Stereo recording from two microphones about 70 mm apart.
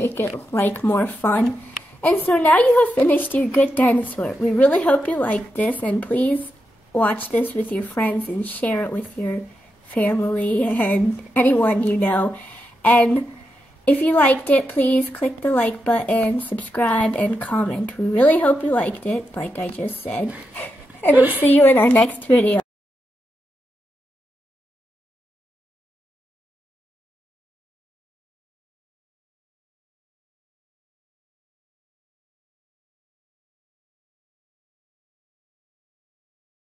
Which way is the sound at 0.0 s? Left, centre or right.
Left.